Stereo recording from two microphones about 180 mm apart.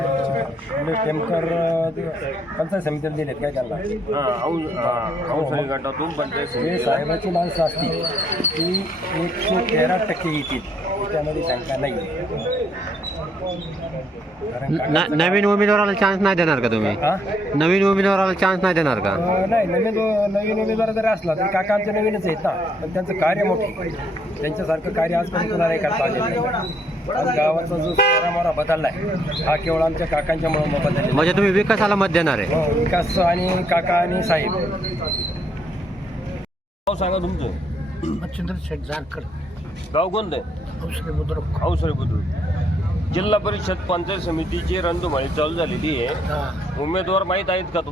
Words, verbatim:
टेमकर पंचायत समितीला दिलेत काय त्यांना औषधी गटातून पंचायत साहेबाची माणसं असतील ती एकशे तेरा टक्के येतील त्यामध्ये शंका नाही. नवीन उमेदवाराला चान्स नाही देणार का तुम्ही? नवीन उमेदवाराला चान्स नाही देणार का? नाही, नवीन नवीन उमेदवार जरी असला तरी काका आमचे नवीनच आहेत ना, पण त्यांचं कार्य मोठे, त्यांच्यासारखं कार्य आजपर्यंत कुणाला नाही करता आलेलं. आज गावाचा जो मारा बदललाय हा केवळ आमच्या काकांच्यामुळे बदलला. म्हणजे तुम्ही विकासाला मत देणार आहे? विकास आणि काका आणि साहेब. नाव सांगा तुमचं? मच्छिंद्र शेठ झारखड. गाव कोणतं आहे? औसरे बुद्रुक. औसरे बुद्रुक. जिल्हा परिषद पंचायत समितीची रणधुमाळी चालू झालेली आहे. उमेदवार माहीत आहेत का?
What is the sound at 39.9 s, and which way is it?
Speech, 30° left (ahead or behind).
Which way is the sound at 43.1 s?
30° left (ahead or behind).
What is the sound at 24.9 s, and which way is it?
Speech, 15° left (ahead or behind).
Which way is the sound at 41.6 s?
30° left (ahead or behind).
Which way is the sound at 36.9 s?
35° left (ahead or behind).